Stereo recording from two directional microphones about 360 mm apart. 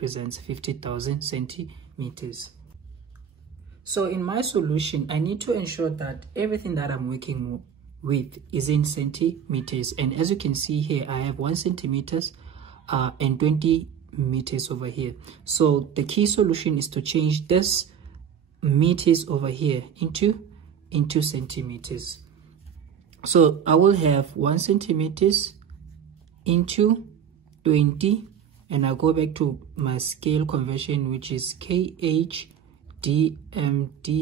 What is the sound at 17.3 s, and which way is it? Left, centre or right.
Speech, centre.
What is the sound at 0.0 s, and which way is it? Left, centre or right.
Speech, centre.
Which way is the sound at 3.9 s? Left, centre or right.
Centre.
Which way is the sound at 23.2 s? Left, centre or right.
Centre.